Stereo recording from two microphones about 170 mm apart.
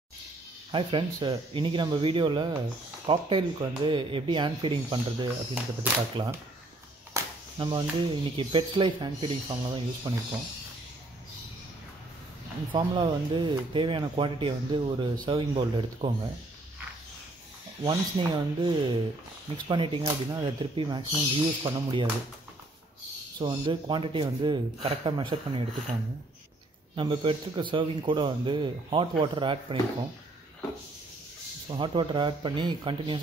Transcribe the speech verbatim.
Hi friends, இன்னைக்கு நம்ம வீடியோல காக்டெயிலுக்கு வந்து எப்படி ஹேண்ட் ஃபீடிங் பண்றது அப்படிங்கறத பத்தி பார்க்கலாம். நம்ம வந்து இன்னைக்கு pets life hand feeding formula தான் யூஸ் பண்ணிருக்கோம். இந்த ஃபார்முலா வந்து தேவையான குவாண்டிட்டியை வந்து ஒரு சர்விங் பவுல்ல எடுத்துக்கோங்க. ஒன்ஸ் நீங்க வந்து mix பண்ணிட்டீங்க அப்படினா அதை திருப்பி மேக்ஸिमम ரீயூஸ் பண்ண முடியாது. சோ வந்து குவாண்டிட்டியை வந்து கரெக்ட்டா மெஷர் பண்ணி எடுத்துக்கோங்க. நம்ம இப்ப எடுத்துக்க சர்விங் கூட வந்து ஹாட் வாட்டர் ஆட் பண்ணிருக்கோம். So hot water add பண்ணி continuous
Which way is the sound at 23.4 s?
30° right (ahead or behind).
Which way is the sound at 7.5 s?
30° right (ahead or behind).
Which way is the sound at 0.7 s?
30° right (ahead or behind).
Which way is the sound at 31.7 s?
30° right (ahead or behind).